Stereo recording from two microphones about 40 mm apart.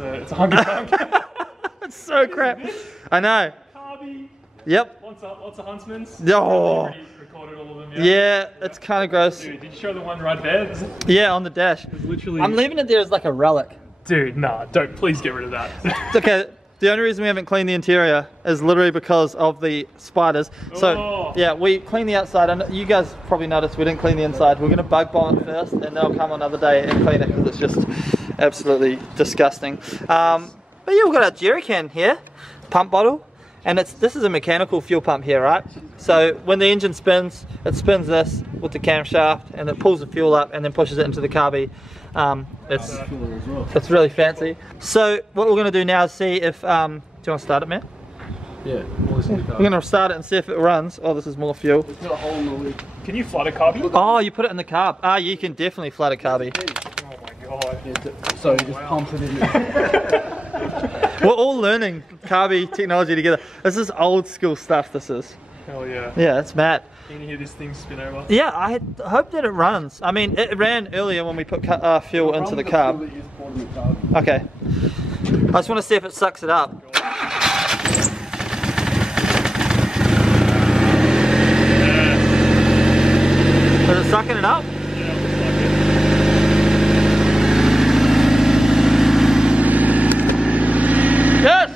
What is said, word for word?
It's a hundred bucks. It's so crap. I know. Carby. Yep. Lots of, lots of Huntsmans. Oh. Recorded all of them. Yeah, yeah, it's kind of gross. Dude, did you show the one right there? Yeah, on the dash. It's literally. I'm leaving it there as like a relic. Dude, nah, don't. Please get rid of that. Okay. The only reason we haven't cleaned the interior is literally because of the spiders. So, oh. yeah, we cleaned the outside. And you guys probably noticed we didn't clean the inside. We're going to bug bomb it first, and they'll come another day and clean it because it's just absolutely disgusting. Um, but yeah, we've got our jerry can here, pump bottle. And it's this is a mechanical fuel pump here, right? So when the engine spins, it spins this with the camshaft, and it pulls the fuel up and then pushes it into the carby. Um, it's it's really fancy. So what we're going to do now is see if um, do you want to start it, man? Yeah. We're going to start it and see if it runs. Oh, this is more fuel. It's got a hole in the lid. Can you flood a carby? Oh, you put it in the carb. Ah, you can definitely flood a carby. Oh my god. So you just wow. pump it in. We're all learning carby technology together. This is old school stuff, this is. Hell yeah. Yeah, it's mad. Can you hear this thing spin over? Yeah, I hope that it runs. I mean, it ran earlier when we put uh, fuel into the carb. Okay. I just want to see if it sucks it up. Yeah. Is it sucking it up? Yes!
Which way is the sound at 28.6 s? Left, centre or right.
Centre.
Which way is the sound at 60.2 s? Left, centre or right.
Right.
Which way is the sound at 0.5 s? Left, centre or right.
Centre.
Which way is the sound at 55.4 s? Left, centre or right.
Centre.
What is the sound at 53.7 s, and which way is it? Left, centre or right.
A man's voice, right.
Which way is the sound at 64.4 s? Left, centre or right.
Centre.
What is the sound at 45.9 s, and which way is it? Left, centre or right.
A man's voice, centre.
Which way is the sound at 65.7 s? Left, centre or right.
Centre.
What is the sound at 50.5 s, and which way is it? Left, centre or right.
A man's voice, centre.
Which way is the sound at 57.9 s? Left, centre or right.
Centre.